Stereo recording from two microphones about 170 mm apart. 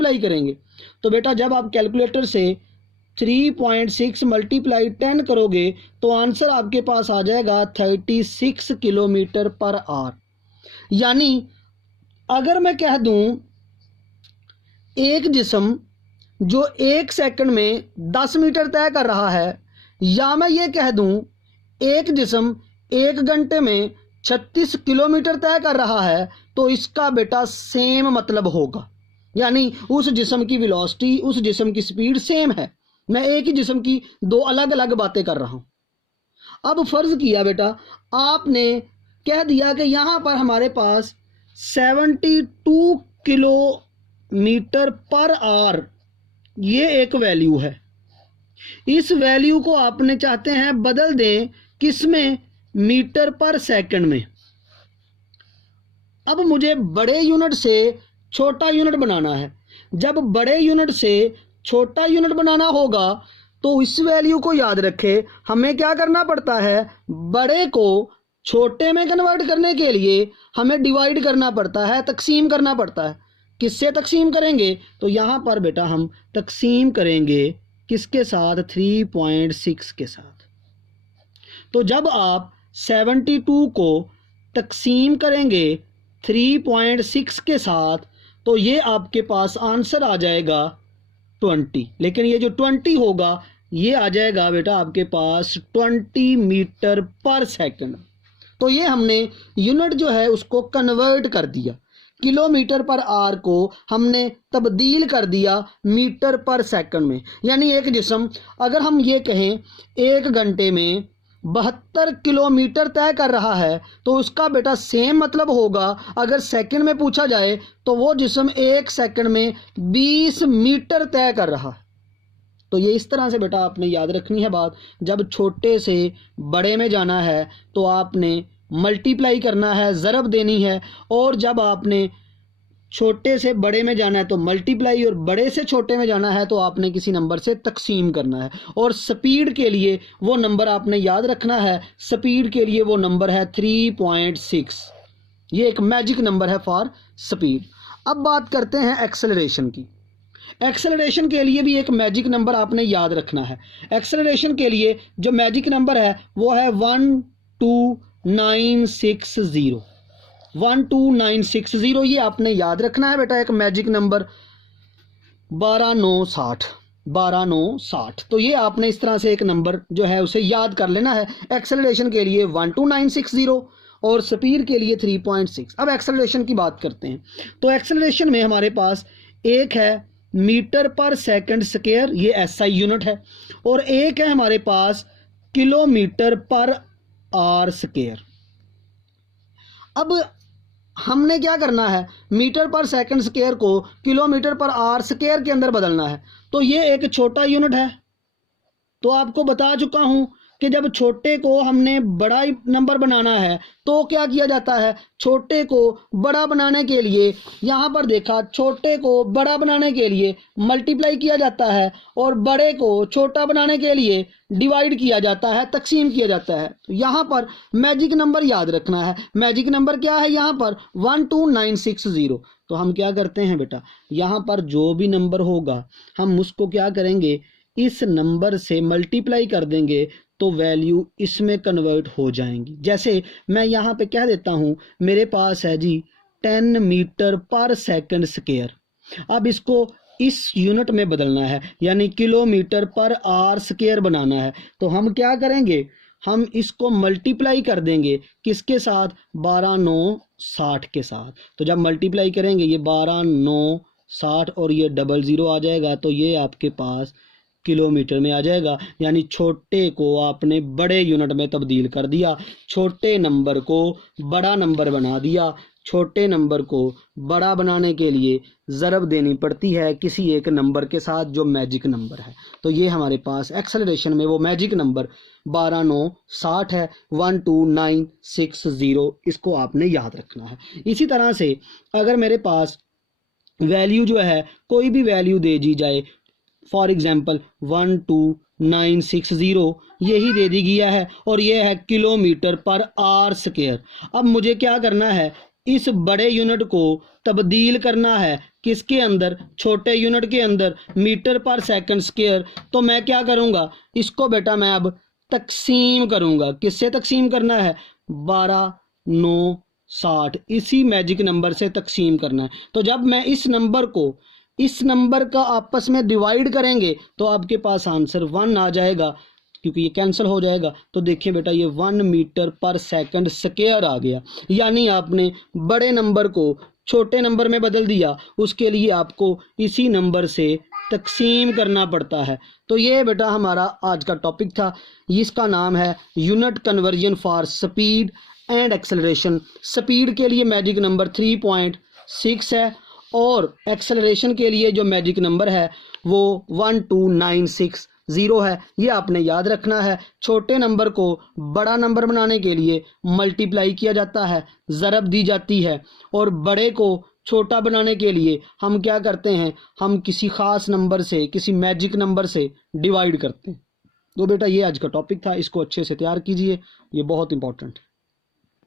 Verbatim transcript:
Apply करेंगे। तो बेटा जब आप कैलकुलेटर से three point six multiply ten करोगे तो आंसर आपके पास आ जाएगा thirty six kilometre per hour. यानी अगर मैं कह दूं एक जिस्म जो एक सेकंड में दस मीटर तय कर रहा है, या मैं ये कह दूं एक जिस्म एक घंटे में छत्तीस किलोमीटर तय कर रहा है, तो इसका बेटा सेम मतलब होगा। यानी उस जिस्म की वेलोसिटी, उस जिस्म की स्पीड सेम है। मैं एक ही जिस्म की दो अलग अलग बातें कर रहा हूं। अब फर्ज किया बेटा आपने कह दिया कि यहां पर हमारे पास बहत्तर किलोमीटर पर आवर ये एक वैल्यू है। इस वैल्यू को आपने चाहते हैं बदल दें किसमें, मीटर पर सेकंड में। अब मुझे बड़े यूनिट से छोटा यूनिट बनाना है। जब बड़े यूनिट से छोटा यूनिट बनाना होगा तो इस वैल्यू को याद रखें, हमें क्या करना पड़ता है, बड़े को छोटे में कन्वर्ट करने के लिए हमें डिवाइड करना पड़ता है, तकसीम करना पड़ता है। किससे तकसीम करेंगे, तो यहाँ पर बेटा हम तकसीम करेंगे किसके साथ, थ्री पॉइंट सिक्स के साथ। तो जब आप बहत्तर को तकसीम करेंगे थ्री पॉइंट सिक्स के साथ तो ये आपके पास आंसर आ जाएगा ट्वेंटी। लेकिन ये जो ट्वेंटी होगा ये आ जाएगा बेटा आपके पास ट्वेंटी मीटर पर सेकंड। तो ये हमने यूनिट जो है उसको कन्वर्ट कर दिया, किलोमीटर पर आवर को हमने तब्दील कर दिया मीटर पर सेकंड में। यानी एक जिस्म अगर हम ये कहें एक घंटे में बहत्तर किलोमीटर तय कर रहा है तो उसका बेटा सेम मतलब होगा। अगर सेकंड में पूछा जाए तो वो जिस्म एक सेकंड में बीस मीटर तय कर रहा है। तो ये इस तरह से बेटा आपने याद रखनी है बात। जब छोटे से बड़े में जाना है तो आपने मल्टीप्लाई करना है, ज़रब देनी है, और जब आपने छोटे से बड़े में जाना है तो मल्टीप्लाई, और बड़े से छोटे में जाना है तो आपने किसी नंबर से तकसीम करना है। और स्पीड के लिए वो नंबर आपने याद रखना है, स्पीड के लिए वो नंबर है थ्री पॉइंट सिक्स। ये एक मैजिक नंबर है फॉर स्पीड। अब बात करते हैं एक्सेलरेशन की। एक्सेलरेशन के लिए भी एक मैजिक नंबर आपने याद रखना है। एक्सेलरेशन के लिए जो मैजिक नंबर है वो है one two nine six zero. One two nine six zero ये आपने याद रखना है बेटा, एक मैजिक नंबर बारह नौ साठ, बारह नौ साठ। तो ये आपने इस तरह से एक नंबर जो है उसे याद कर लेना है। एक्सेलरेशन के लिए one two nine six zero और स्पीड के लिए थ्री पॉइंट सिक्स। अब एक्सेलरेशन की बात करते हैं। तो एक्सेलरेशन में हमारे पास एक है मीटर पर सेकंड स्क्वायर, ये एसआई यूनिट है, और एक है हमारे पास किलोमीटर पर आर स्क्वायर। अब हमने क्या करना है, मीटर पर सेकंड स्क्वायर को किलोमीटर पर आर स्क्वायर के अंदर बदलना है। तो ये एक छोटा यूनिट है, तो आपको बता चुका हूं कि जब छोटे को हमने बड़ा नंबर बनाना है तो क्या किया जाता है, छोटे को बड़ा बनाने के लिए यहाँ पर देखा, छोटे को बड़ा बनाने के लिए मल्टीप्लाई किया जाता है और बड़े को छोटा बनाने के लिए डिवाइड किया जाता है, तकसीम किया जाता है। तो यहाँ पर मैजिक नंबर याद रखना है। मैजिक नंबर क्या है यहाँ पर, one two nine six zero. तो हम क्या करते हैं बेटा, यहाँ पर जो भी नंबर होगा हम उसको क्या करेंगे, इस नंबर से मल्टीप्लाई कर देंगे तो वैल्यू इसमें कन्वर्ट हो जाएंगी। जैसे मैं यहाँ पे कह देता हूँ मेरे पास है जी टेन मीटर पर सेकंड स्क्वायर। अब इसको इस यूनिट में बदलना है, यानी किलोमीटर पर आर स्क्वायर बनाना है। तो हम क्या करेंगे, हम इसको मल्टीप्लाई कर देंगे किसके साथ, बारह नौ साठ के साथ। तो जब मल्टीप्लाई करेंगे ये बारह नौ साठ और ये डबल ज़ीरो आ जाएगा, तो ये आपके पास किलोमीटर में आ जाएगा। यानी छोटे को आपने बड़े यूनिट में तब्दील कर दिया, छोटे नंबर को बड़ा नंबर बना दिया। छोटे नंबर को बड़ा बनाने के लिए ज़रब देनी पड़ती है किसी एक नंबर के साथ जो मैजिक नंबर है। तो ये हमारे पास एक्सेलरेशन में वो मैजिक नंबर बारह नौ साठ है, one two nine six zero, इसको आपने याद रखना है। इसी तरह से अगर मेरे पास वैल्यू जो है कोई भी वैल्यू दे दी जाए, for example one two nine six zero यही दे दी गया है और ये है किलोमीटर पर आर स्क्वायर। अब मुझे क्या करना है, इस बड़े यूनिट को तब्दील करना है किसके अंदर, छोटे यूनिट के अंदर, मीटर पर सेकंड स्क्वायर। तो मैं क्या करूँगा, इसको बेटा मैं अब तकसीम करूँगा। किससे तकसीम करना है, बारह नौ साठ, इसी मैजिक नंबर से तकसीम करना है। तो जब मैं इस नंबर को इस नंबर का आपस में डिवाइड करेंगे तो आपके पास आंसर वन आ जाएगा, क्योंकि ये कैंसिल हो जाएगा। तो देखिए बेटा ये वन मीटर पर सेकंड स्क्वायर आ गया। यानी आपने बड़े नंबर को छोटे नंबर में बदल दिया, उसके लिए आपको इसी नंबर से तकसीम करना पड़ता है। तो ये बेटा हमारा आज का टॉपिक था, इसका नाम है unit conversion for speed and acceleration. Speed के लिए magic number three point six है और एक्सेलरेशन के लिए जो मैजिक नंबर है वो one two nine six zero है। ये आपने याद रखना है। छोटे नंबर को बड़ा नंबर बनाने के लिए मल्टीप्लाई किया जाता है, ज़रब दी जाती है, और बड़े को छोटा बनाने के लिए हम क्या करते हैं, हम किसी ख़ास नंबर से, किसी मैजिक नंबर से डिवाइड करते हैं। तो बेटा ये आज का टॉपिक था, इसको अच्छे से तैयार कीजिए, ये बहुत इंपॉर्टेंट है।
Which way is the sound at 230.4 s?
45° right (ahead or behind).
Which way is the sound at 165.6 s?
35° right (ahead or behind).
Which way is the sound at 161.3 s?
40° right (ahead or behind).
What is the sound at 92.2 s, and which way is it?
Speech, 40° right (ahead or behind).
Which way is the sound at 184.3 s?
45° right (ahead or behind).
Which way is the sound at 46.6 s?
45° right (ahead or behind).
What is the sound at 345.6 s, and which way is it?
Speech, 30° right (ahead or behind).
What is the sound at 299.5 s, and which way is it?
Speech, 45° right (ahead or behind).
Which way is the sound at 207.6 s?
30° right (ahead or behind).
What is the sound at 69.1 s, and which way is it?
A woman's voice, 30° right (ahead or behind).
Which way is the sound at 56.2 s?
50° right (ahead or behind).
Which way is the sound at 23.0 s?
20° right (ahead or behind).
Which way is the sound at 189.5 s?
30° right (ahead or behind).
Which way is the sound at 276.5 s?
20° right (ahead or behind).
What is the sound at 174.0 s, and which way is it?
Speech, 30° right (ahead or behind).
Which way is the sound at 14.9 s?
25° right (ahead or behind).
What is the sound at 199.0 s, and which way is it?
Speech, 45° right (ahead or behind).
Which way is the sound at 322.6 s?
35° right (ahead or behind).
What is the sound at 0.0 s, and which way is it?
Speech, 30° right (ahead or behind).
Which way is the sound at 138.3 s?
25° right (ahead or behind).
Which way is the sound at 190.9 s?
25° right (ahead or behind).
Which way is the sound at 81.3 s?
50° right (ahead or behind).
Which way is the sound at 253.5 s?
45° right (ahead or behind).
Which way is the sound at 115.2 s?
20° right (ahead or behind).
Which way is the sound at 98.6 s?
20° right (ahead or behind).